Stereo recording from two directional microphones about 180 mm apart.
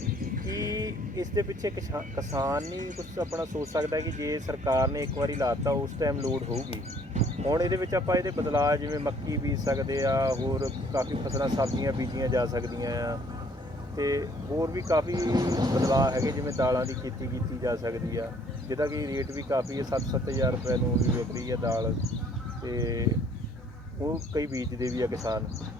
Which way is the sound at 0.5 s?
20° right (ahead or behind).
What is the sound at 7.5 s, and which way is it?
Speech, 20° right (ahead or behind).